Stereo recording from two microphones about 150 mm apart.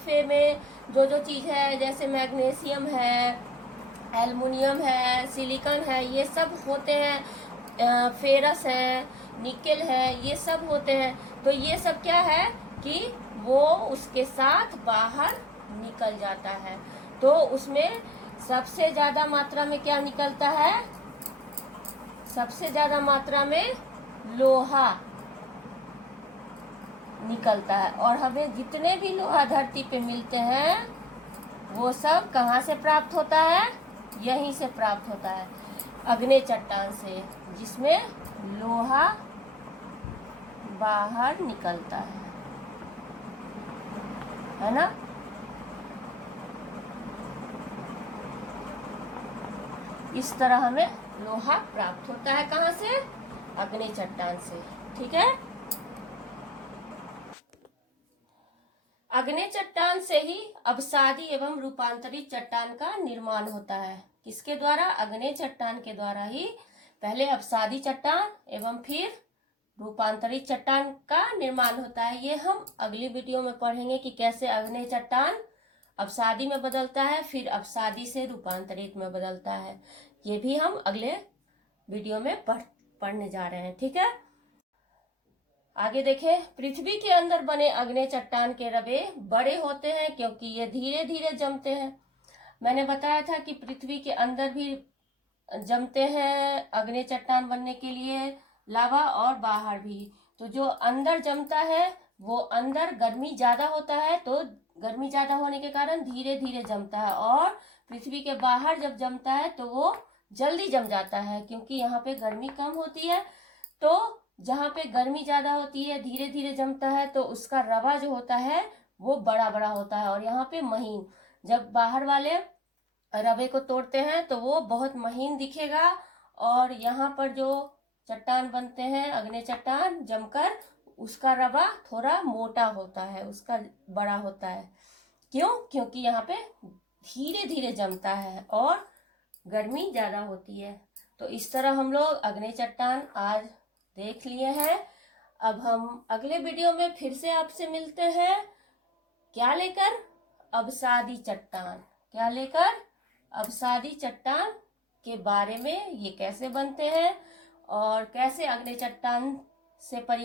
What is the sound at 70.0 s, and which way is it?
A woman's voice, 40° right (ahead or behind).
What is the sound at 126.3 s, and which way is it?
A woman's voice, 40° right (ahead or behind).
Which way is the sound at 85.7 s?
40° right (ahead or behind).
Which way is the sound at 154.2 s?
50° right (ahead or behind).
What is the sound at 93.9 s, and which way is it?
A woman's voice, 45° right (ahead or behind).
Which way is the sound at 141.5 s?
40° right (ahead or behind).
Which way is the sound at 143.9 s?
50° right (ahead or behind).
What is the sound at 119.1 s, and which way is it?
Speech, 40° right (ahead or behind).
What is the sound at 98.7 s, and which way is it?
A woman's voice, 45° right (ahead or behind).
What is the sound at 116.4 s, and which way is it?
A woman's voice, 45° right (ahead or behind).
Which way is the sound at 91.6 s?
30° right (ahead or behind).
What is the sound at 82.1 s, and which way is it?
Speech, 60° right (ahead or behind).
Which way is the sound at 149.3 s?
50° right (ahead or behind).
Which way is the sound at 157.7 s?
50° right (ahead or behind).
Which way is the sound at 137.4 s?
50° right (ahead or behind).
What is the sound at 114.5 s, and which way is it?
A woman's voice, 45° right (ahead or behind).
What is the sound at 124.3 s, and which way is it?
A woman's voice, 35° right (ahead or behind).